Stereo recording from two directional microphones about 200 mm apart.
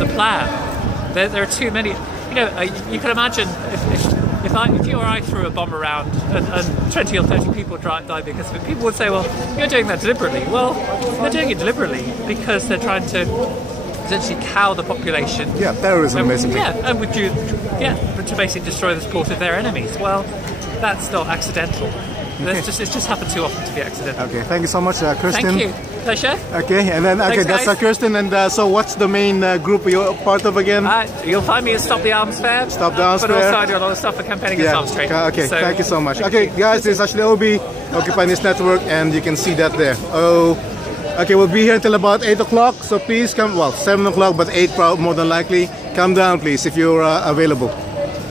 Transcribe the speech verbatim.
the plan. There, there are too many. You know, uh, you can imagine if, if, if, I, if you or I threw a bomb around and, and twenty or thirty people died because of it, people would say, well, you're doing that deliberately. Well, they're doing it deliberately because they're trying to essentially cow the population. Yeah, terrorism, and, basically. Yeah, and would you, yeah, to basically destroy the support of their enemies. Well, that's not accidental. That's just, it's just happened too often to be accidental. Okay, thank you so much, uh, Kirsten. Thank you. Pleasure. Okay, and then okay, Thanks, that's uh, Kirsten. And uh, so, what's the main uh, group you're part of again? Uh, you'll find me at Stop the Arms Fair. Stop the Arms uh, Fair. But also I do a lot of stuff for campaigning against arms trade. Okay, so, thank you so much. Okay, guys, this is Ashley Obi, Occupy News Network, and you can see that there. Oh, okay, we'll be here until about eight o'clock. So please come. Well, seven o'clock, but eight more than likely. Come down, please, if you're uh, available.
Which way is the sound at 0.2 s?
Centre (ahead or behind).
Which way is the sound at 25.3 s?
Centre (ahead or behind).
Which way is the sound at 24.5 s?
15° right (ahead or behind).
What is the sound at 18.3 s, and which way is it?
Speech, 5° right (ahead or behind).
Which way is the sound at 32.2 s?
10° left (ahead or behind).